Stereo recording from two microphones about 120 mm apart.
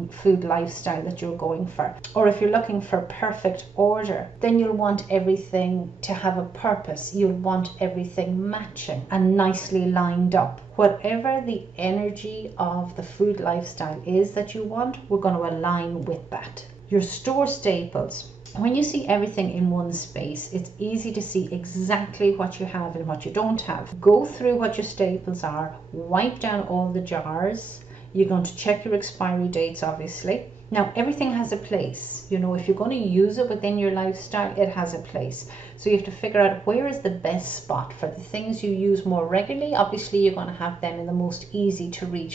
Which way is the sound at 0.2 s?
15° left (ahead or behind).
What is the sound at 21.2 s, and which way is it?
Speech, 10° left (ahead or behind).